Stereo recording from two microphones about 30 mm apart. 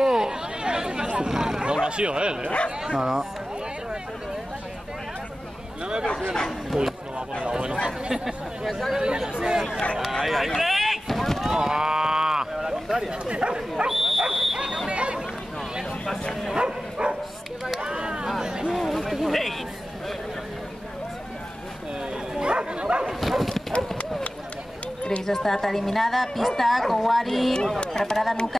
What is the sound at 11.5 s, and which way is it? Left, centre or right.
Speech, centre.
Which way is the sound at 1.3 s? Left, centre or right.
Centre.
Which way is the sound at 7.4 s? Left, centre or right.
Right.